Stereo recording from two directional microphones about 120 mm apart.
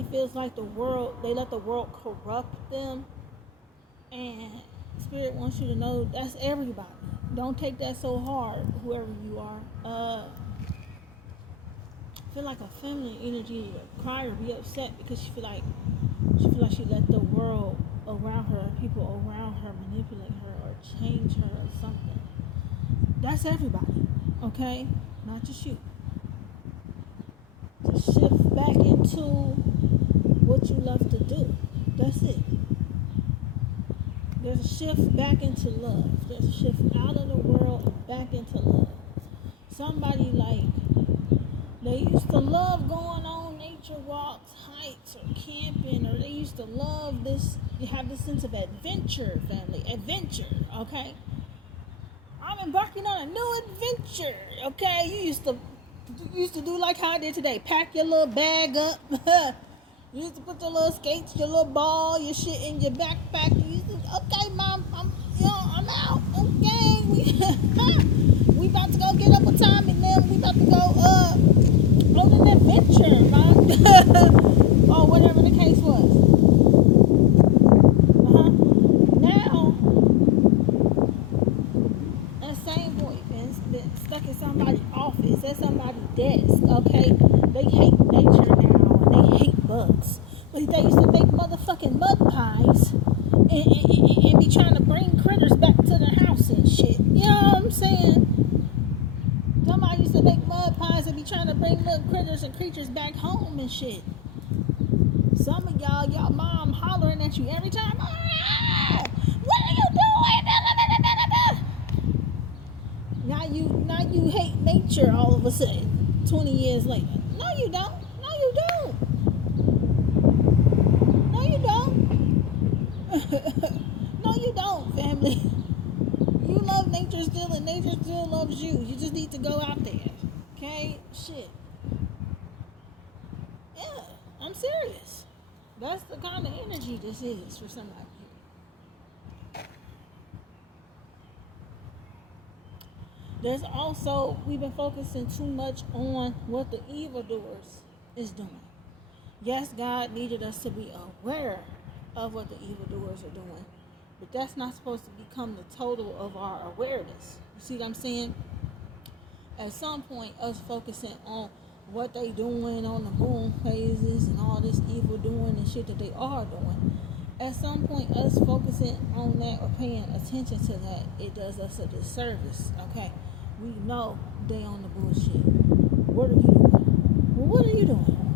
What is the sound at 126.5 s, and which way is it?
A woman's voice, 45° right (ahead or behind).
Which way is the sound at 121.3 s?
50° right (ahead or behind).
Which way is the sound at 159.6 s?
45° right (ahead or behind).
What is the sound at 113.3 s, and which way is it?
Speech, 45° right (ahead or behind).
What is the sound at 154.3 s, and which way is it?
Speech, 45° right (ahead or behind).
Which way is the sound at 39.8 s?
50° right (ahead or behind).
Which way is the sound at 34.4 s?
45° right (ahead or behind).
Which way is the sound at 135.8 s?
45° right (ahead or behind).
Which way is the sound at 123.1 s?
50° right (ahead or behind).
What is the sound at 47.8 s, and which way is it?
Speech, 45° right (ahead or behind).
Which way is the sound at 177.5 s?
45° right (ahead or behind).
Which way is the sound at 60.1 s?
45° right (ahead or behind).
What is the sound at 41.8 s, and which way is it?
Child singing, 50° right (ahead or behind).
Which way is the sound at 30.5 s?
40° right (ahead or behind).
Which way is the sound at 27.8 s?
45° right (ahead or behind).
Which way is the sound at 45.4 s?
45° right (ahead or behind).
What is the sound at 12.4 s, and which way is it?
Speech, 45° right (ahead or behind).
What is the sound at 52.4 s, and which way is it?
Speech, 45° right (ahead or behind).